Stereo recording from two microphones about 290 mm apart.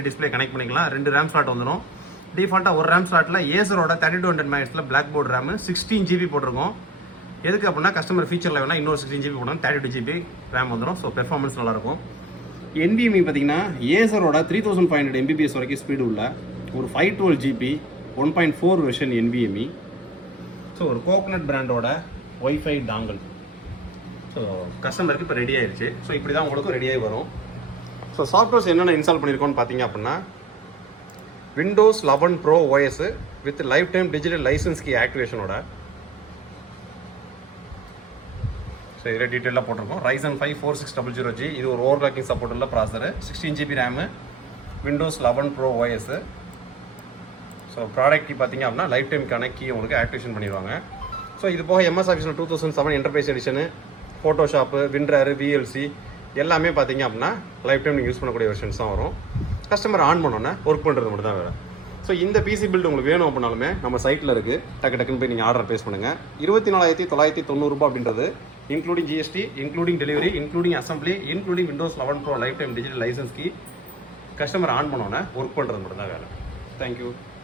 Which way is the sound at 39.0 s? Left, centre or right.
Centre.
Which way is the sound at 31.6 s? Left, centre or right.
Centre.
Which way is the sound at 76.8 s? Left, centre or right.
Centre.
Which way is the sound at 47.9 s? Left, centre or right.
Centre.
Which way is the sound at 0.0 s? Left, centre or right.
Centre.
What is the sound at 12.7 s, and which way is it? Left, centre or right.
Speech, centre.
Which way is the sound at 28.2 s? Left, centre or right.
Centre.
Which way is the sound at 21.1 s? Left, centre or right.
Left.